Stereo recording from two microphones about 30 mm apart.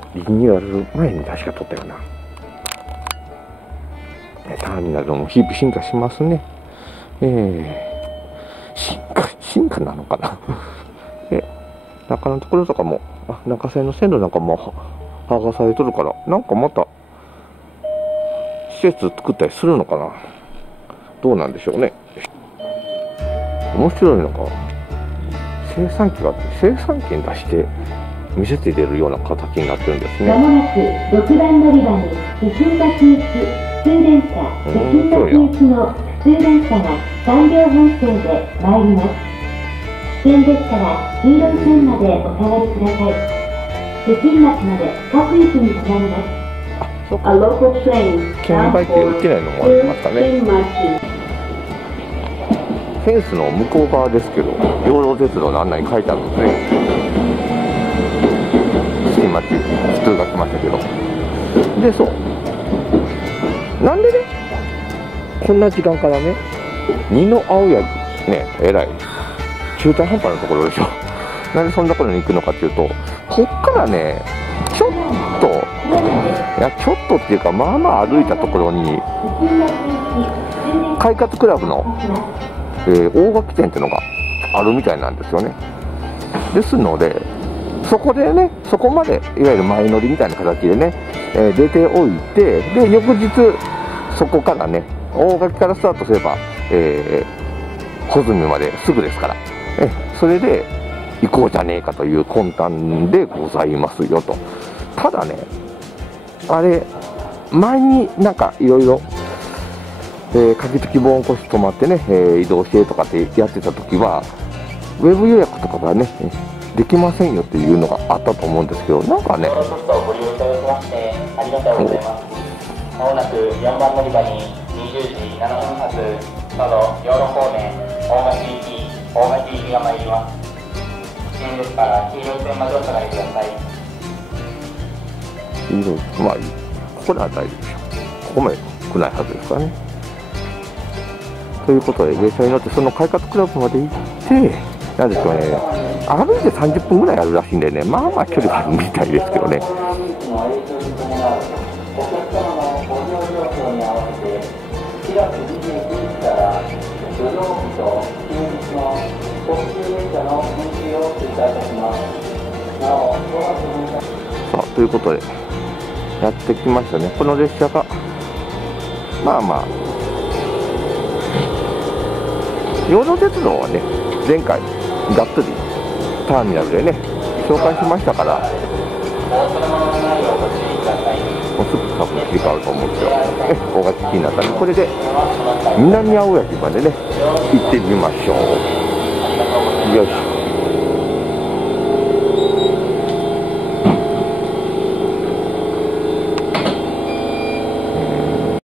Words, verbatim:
リニューアル前に確か撮ったよな。ターミナルも日々進化しますね。えー、進化、進化なのかな。で、中のところとかも、あ、中線の線路なんかも剥がされとるから、なんかまた施設作ったりするのかな。どうなんでしょうね。面白いのが、生産機が生産権出して見せて出るような形になってるんですね。まもなくろくばん乗り場に石岡行き普通電車、石岡行きの普通電車がさん両本線で参ります。危険ですから黄色い線までお下がりください。関井町まで各駅に停まります。あ、そうか。券売機で売ってないのもありますかね。フェンスの向こう側ですけど、養老鉄道の案内に書いてあるんですね。新町、普通が来ましたけど。で、そう。なんでね、こんな時間からね、二の青柳、ね、えらい、中途半端なところでしょ。なんでそんなところに行くのかっていうと、こっからね、ちょっと、いや、ちょっとっていうか、まあまあ歩いたところに、快活クラブの、えー、大垣店っていうのがあるみたいなんですよね。ですので、そこでね、そこまでいわゆる前乗りみたいな形でね、えー、出ておいて、で翌日そこからね、大垣からスタートすれば、えー、穂積まですぐですから、えそれで行こうじゃねえかという魂胆でございますよと。ただね、あれ前になんかいろいろえー、鍵付き防音個室泊まってね、えー、移動してとかってやってた時はウェブ予約とかがねできませんよっていうのがあったと思うんですけど、なんかね、ご利用いただきましてありがとうございます。まもなくよんばん乗り場ににじゅうじななふん発など養老方面大垣行き大垣行きが参ります。危険ですから黄色い線までお下がりください。黄色い、まあいい、ここでは大丈夫でしょう。ここまで来ないはずですからね。ということで、列車に乗ってその快活クラブまで行って、なんですかね、歩いてさんじゅっぷんぐらいあるらしいんでね、まあまあ距離があるみたいですけどね。さあ、ということで、やってきましたね。この列車が、まあまあ、養老鉄道はね、前回がっつりターミナルでね紹介しましたから、もうすぐ多分切り替わると思うんですよ。大垣駅になったんで、これで南青柳までね行ってみましょう。よいしょ。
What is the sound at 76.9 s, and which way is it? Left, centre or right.
Music, left.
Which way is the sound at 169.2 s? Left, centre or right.
Centre.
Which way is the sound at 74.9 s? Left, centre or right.
Centre.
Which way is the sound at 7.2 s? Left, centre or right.
Right.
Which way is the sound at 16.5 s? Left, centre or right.
Right.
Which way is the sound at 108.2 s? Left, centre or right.
Centre.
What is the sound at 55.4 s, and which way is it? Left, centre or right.
Speech, left.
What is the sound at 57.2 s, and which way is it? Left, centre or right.
Music, right.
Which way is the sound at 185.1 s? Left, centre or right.
Centre.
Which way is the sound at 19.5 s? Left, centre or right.
Right.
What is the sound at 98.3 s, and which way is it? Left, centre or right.
Speech, centre.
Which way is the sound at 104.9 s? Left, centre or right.
Left.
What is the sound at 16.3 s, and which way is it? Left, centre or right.
Speech, right.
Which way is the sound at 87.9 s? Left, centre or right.
Left.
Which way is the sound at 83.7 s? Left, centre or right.
Centre.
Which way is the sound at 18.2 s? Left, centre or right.
Right.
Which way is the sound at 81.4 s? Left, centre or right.
Left.